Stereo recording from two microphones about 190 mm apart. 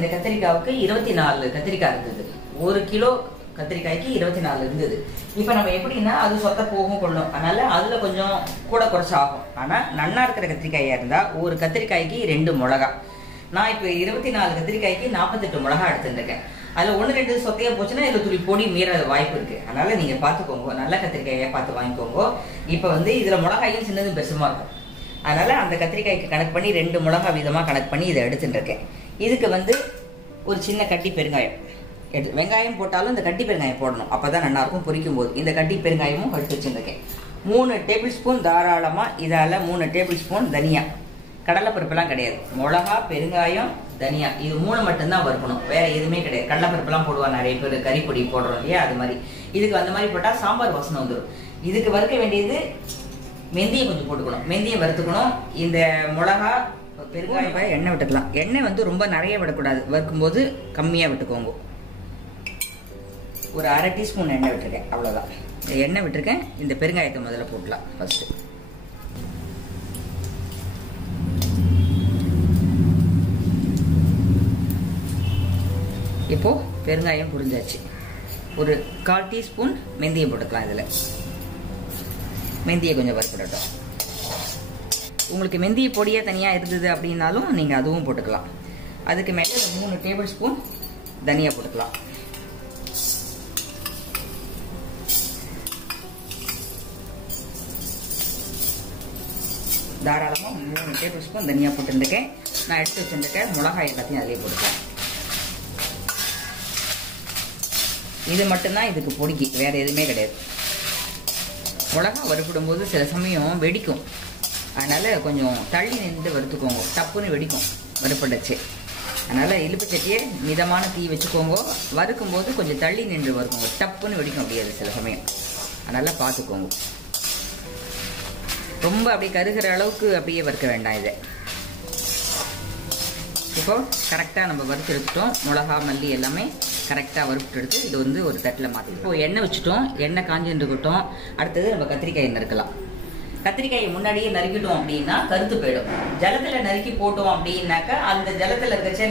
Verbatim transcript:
இந்த கத்திரிக்காவுக்கு இருபத்தி நாலு கத்திரிக்காய் இருந்தது. ஒரு கிலோ கத்திரிக்காய்க்கு இருபத்தி நாலு இருந்தது. இப்போ நம்ம எப்படின்னா அது சொத்த போகும் கொள்ளும், அதனால அதுல கொஞ்சம் கூட குறைச்சி ஆகும். ஆனால் நன்னா இருக்கிற கத்திரிக்காயா இருந்தால் ஒரு கத்திரிக்காய்க்கு ரெண்டு மிளகா. நான் இப்போ இருபத்தி நாலு கத்திரிக்காய்க்கு நாற்பத்தெட்டு மிளகா எடுத்துருக்கேன். அதில் ஒன்று ரெண்டு சொத்தையாக போச்சுன்னா இதில் துளி பொடி மீற வாய்ப்பு இருக்குது. அதனால் நீங்கள் பார்த்துக்கோங்க, நல்ல கத்திரிக்காயாக பார்த்து வாங்கிக்கோங்க. இப்போ வந்து இதில் மிளகாயும் சின்னதும் பெருசுமாக இருக்கும். அதனால் அந்த கத்திரிக்காய்க்கு கணக்கு பண்ணி ரெண்டு மிளகா விதமாக கணக்கு பண்ணி இதை எடுத்துட்டுருக்கேன். இதுக்கு வந்து ஒரு சின்ன கட்டி பெருங்காயம் எடுத்து, வெங்காயம் போட்டாலும் இந்த கட்டி பெருங்காயம் போடணும், அப்போ தான் நல்லாயிருக்கும் பொரிக்கும் போது. இந்த கட்டி பெருங்காயமும் எடுத்து வச்சுருக்கேன். மூணு டேபிள் ஸ்பூன் தாராளமாக இதால் மூணு டேபிள் ஸ்பூன் தனியா, கடலைப்பருப்புலாம் கிடையாது. மிளகா, பெருங்காயம், தனியா இது மூணு மட்டும்தான் வறுக்கணும், வேற எதுவுமே கிடையாது. கடலைப்பருப்புலாம் போடுவாங்க நிறைய பேர், கறிப்பொடி போடுறோம் இல்லையா, அது மாதிரி. இதுக்கு அந்த மாதிரி போட்டால் சாம்பார் வாசனை வந்துடும். இதுக்கு வறுக்க வேண்டியது மெந்தியம் கொஞ்சம் போட்டுக்கணும், மெந்தியம் வறுத்துக்கணும். இந்த மிளகா, பெருங்காயம், எண்ணெய் விட்டுக்கலாம். எண்ணெய் வந்து ரொம்ப நிறைய விடக்கூடாது, வறுக்கும் போது கம்மியாக விட்டுக்கோங்க. ஒரு அரை டீஸ்பூன் எண்ணெய் விட்டுருக்கேன், அவ்வளோதான். இந்த எண்ணெய் விட்டுருக்கேன். இந்த பெருங்காயத்தை முதல்ல போட்டலாம் ஃபர்ஸ்ட். இப்போ பெருங்காயம் புரிஞ்சாச்சு. ஒரு கால் டீஸ்பூன் மெந்தியம் போட்டுக்கலாம். இதில் மெந்தியை கொஞ்சம் வறுத்துடட்டும். உங்களுக்கு மெந்திய பொடியாக தனியாக இருந்தது அப்படின்னாலும் நீங்கள் அதுவும் போட்டுக்கலாம். அதுக்கு மேலே மூணு டேபிள் ஸ்பூன் தனியா போட்டுக்கலாம். தாராளமாக மூணு டேபிள் ஸ்பூன் தனியா போட்டுருக்கேன். நான் எடுத்து வச்சுருக்கேன் மிளகாய் எல்லாத்தையும் அதிலே போட்டுக்கலாம். இது மட்டும்தான் இதுக்கு பொடிக்கு, வேற எதுவுமே கிடையாது. மிளகா வறுப்பிடும் போது சில சமயம் வெடிக்கும், அதனால கொஞ்சம் தள்ளி நின்று வறுத்துக்கோங்க, டப்புன்னு வெடிக்கும் வறுப்படைச்சு. அதனால இழுப்பு சட்டியை மிதமான தீ வச்சுக்கோங்க. வறுக்கும் போது கொஞ்சம் தள்ளி நின்று வறுக்கோங்க, டப்புன்னு வெடிக்கும் முடியாது சில சமயம், அதனால பார்த்துக்கோங்க. ரொம்ப அப்படியே கருகிற அளவுக்கு அப்படியே வறுக்க வேண்டாம் இதை. இப்போ கரெக்டாக நம்ம வறுத்து எடுத்துட்டோம். மிளகா, மல்லி எல்லாமே கரெக்டாக வறுத்து எடுத்து இது வந்து ஒரு தட்டில் மாற்றி. இப்போ எண்ணெய் வச்சுட்டோம், எண்ணெய் காஞ்சுருக்கட்டும். அடுத்தது நம்ம கத்திரிக்காயை நறுக்கலாம். கத்திரிக்காயை முன்னாடியே நறுக்கிட்டோம் அப்படின்னா கருத்து போயிடும். ஜலத்தில் நறுக்கி போட்டோம் அப்படின்னாக்கா அந்த ஜலத்தில் இருக்கச்சே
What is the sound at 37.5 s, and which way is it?
Speech, 5° right (ahead or behind).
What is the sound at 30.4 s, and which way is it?
Speech, 40° right (ahead or behind).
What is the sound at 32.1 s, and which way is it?
Speech, 30° right (ahead or behind).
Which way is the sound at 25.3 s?
5° right (ahead or behind).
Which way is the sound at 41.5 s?
10° right (ahead or behind).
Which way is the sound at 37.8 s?
20° right (ahead or behind).